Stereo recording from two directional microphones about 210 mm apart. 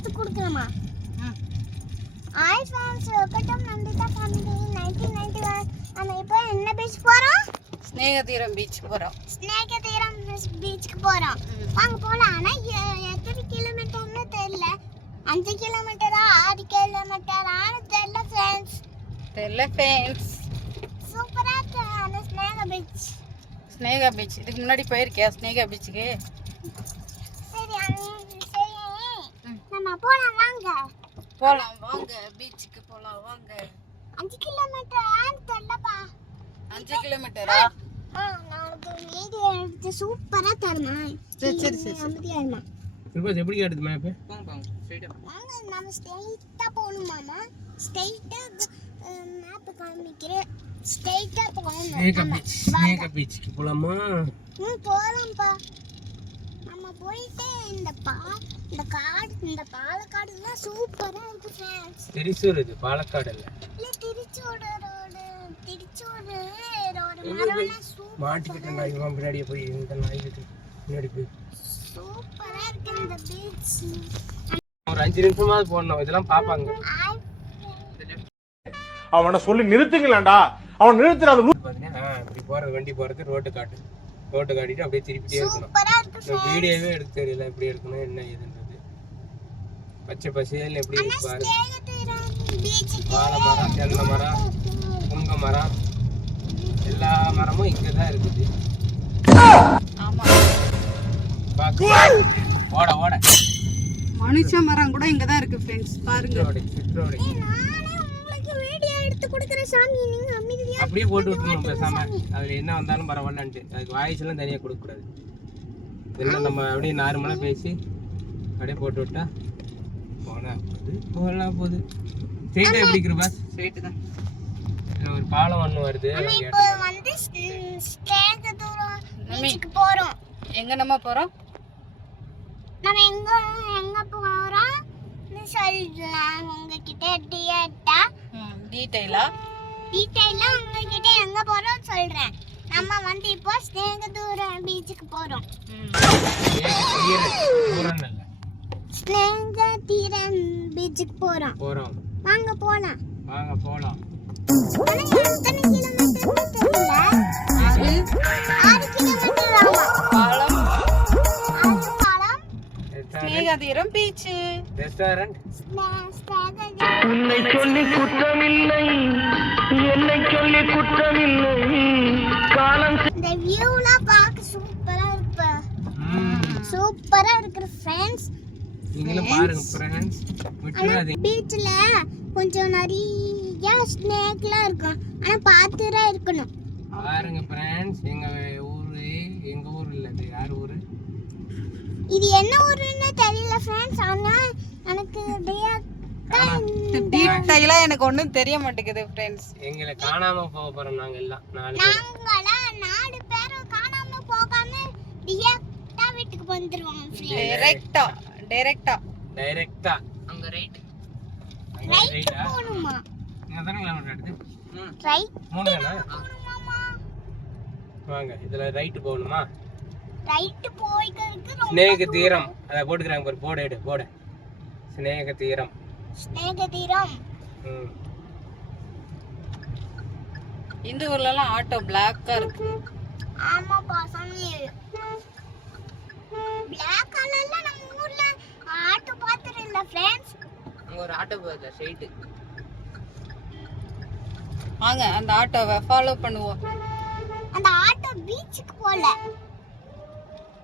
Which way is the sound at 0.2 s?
25° left (ahead or behind).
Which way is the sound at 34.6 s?
10° left (ahead or behind).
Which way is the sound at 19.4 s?
10° right (ahead or behind).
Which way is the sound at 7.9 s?
10° right (ahead or behind).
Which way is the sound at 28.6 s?
Centre (ahead or behind).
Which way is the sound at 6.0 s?
10° left (ahead or behind).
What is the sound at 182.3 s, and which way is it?
A child's voice, 30° left (ahead or behind).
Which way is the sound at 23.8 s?
15° right (ahead or behind).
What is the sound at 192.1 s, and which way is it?
A child's voice, 20° left (ahead or behind).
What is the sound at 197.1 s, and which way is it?
Speech, 10° right (ahead or behind).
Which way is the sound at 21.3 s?
15° left (ahead or behind).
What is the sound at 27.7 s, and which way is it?
Child singing, centre (ahead or behind).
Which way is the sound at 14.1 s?
30° left (ahead or behind).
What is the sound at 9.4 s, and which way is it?
A child's voice, 5° left (ahead or behind).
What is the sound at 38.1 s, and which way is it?
A child's voice, 10° left (ahead or behind).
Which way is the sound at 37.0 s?
5° right (ahead or behind).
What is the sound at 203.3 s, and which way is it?
Child singing, 20° left (ahead or behind).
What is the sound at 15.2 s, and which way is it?
A child's voice, 25° left (ahead or behind).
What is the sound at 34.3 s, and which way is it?
A woman's voice, 35° left (ahead or behind).